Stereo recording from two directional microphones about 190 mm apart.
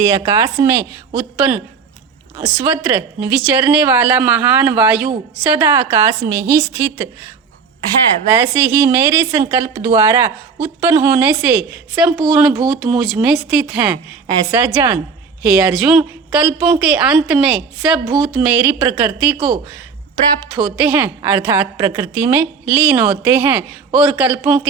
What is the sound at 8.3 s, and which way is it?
A woman's voice, 10° right (ahead or behind).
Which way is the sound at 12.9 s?
Centre (ahead or behind).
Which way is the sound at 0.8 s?
10° right (ahead or behind).